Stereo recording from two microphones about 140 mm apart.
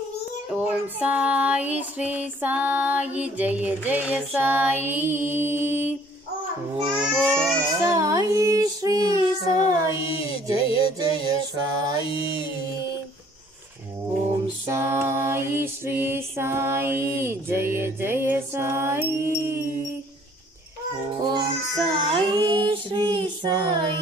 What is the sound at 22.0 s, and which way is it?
Female singing, 35° right (ahead or behind).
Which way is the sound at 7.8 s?
20° right (ahead or behind).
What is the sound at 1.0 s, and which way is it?
Music, 10° right (ahead or behind).